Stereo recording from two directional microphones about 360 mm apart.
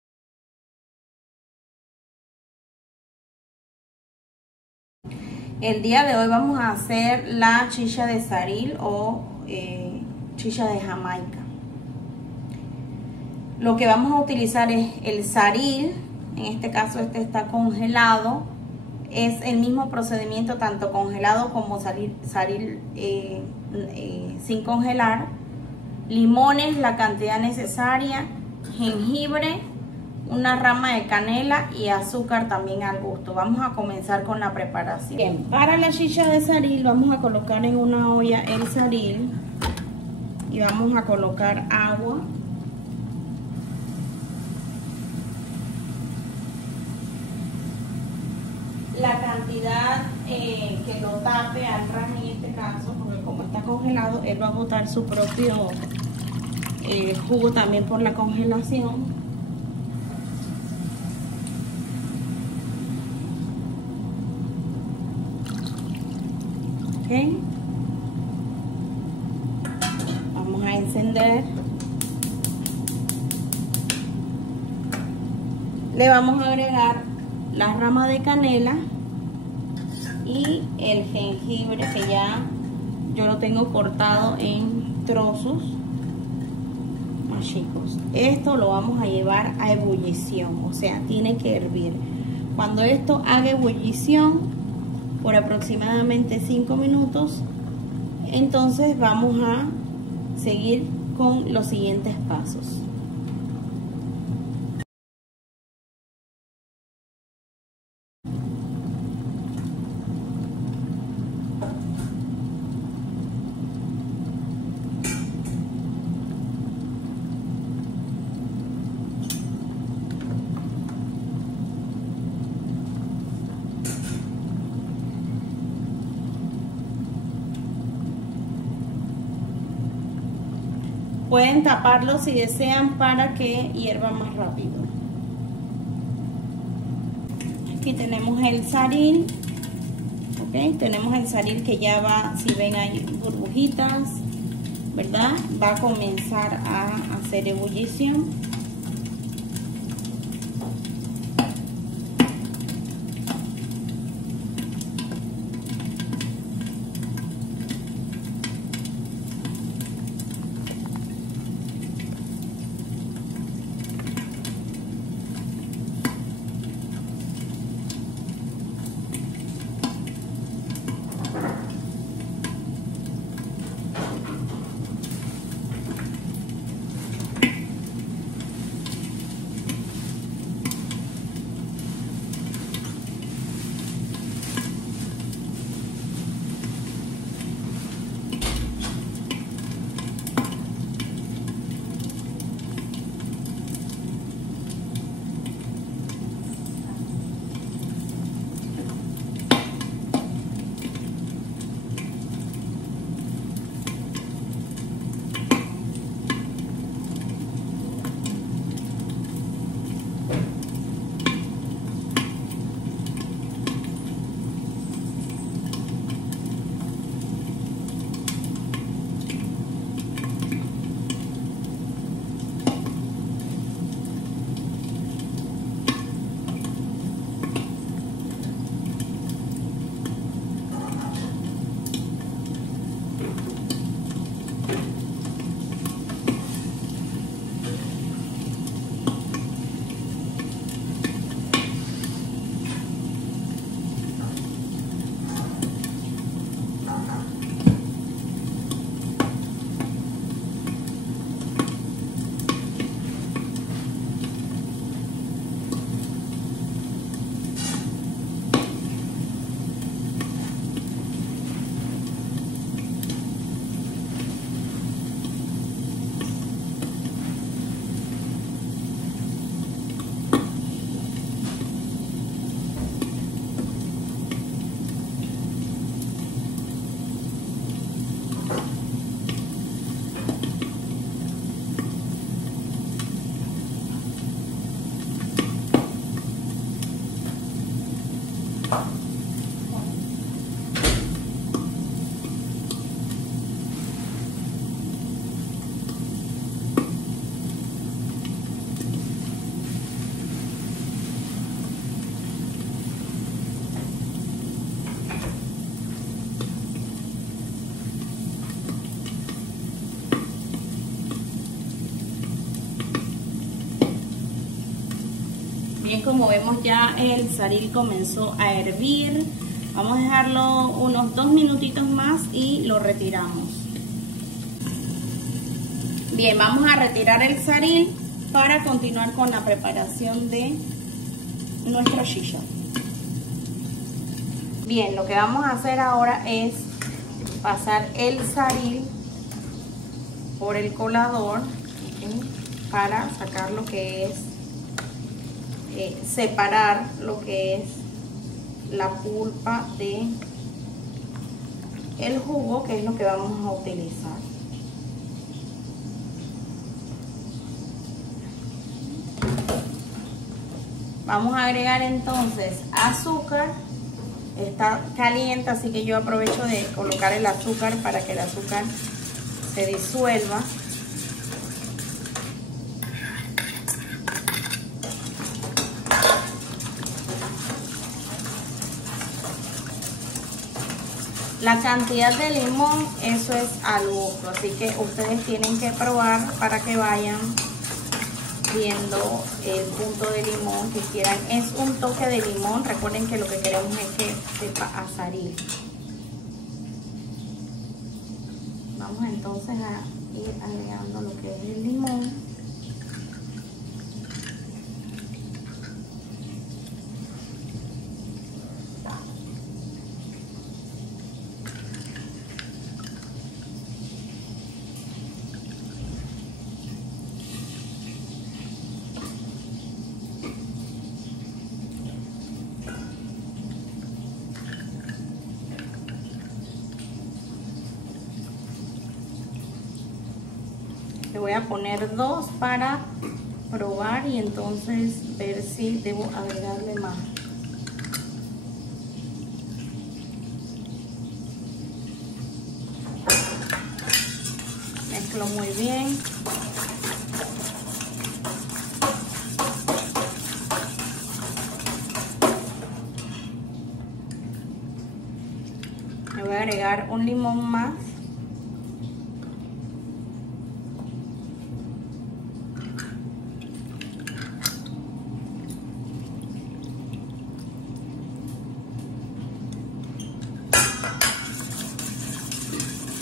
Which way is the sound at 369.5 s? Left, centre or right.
Centre.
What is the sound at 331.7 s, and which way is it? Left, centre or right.
Stir, centre.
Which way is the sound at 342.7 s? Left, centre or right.
Centre.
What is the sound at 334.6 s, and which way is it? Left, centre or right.
A woman's voice, centre.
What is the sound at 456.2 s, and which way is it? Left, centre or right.
Speech, centre.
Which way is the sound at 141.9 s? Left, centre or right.
Centre.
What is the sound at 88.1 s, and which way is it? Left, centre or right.
A woman's voice, centre.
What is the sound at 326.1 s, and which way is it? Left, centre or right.
A man's voice, centre.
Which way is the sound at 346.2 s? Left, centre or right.
Centre.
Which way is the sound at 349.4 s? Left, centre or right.
Centre.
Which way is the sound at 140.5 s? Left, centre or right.
Centre.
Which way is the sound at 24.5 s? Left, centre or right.
Centre.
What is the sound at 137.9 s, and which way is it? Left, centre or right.
A woman's voice, centre.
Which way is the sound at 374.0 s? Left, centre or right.
Centre.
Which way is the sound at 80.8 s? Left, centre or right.
Centre.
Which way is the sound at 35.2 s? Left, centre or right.
Centre.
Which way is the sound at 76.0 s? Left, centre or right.
Centre.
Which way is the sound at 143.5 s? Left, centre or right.
Centre.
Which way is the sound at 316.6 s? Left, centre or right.
Right.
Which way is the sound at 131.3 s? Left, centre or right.
Centre.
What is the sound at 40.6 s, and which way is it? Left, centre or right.
Speech, centre.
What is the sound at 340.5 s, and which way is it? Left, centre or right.
A woman's voice, centre.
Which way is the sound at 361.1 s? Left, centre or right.
Centre.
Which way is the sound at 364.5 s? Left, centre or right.
Centre.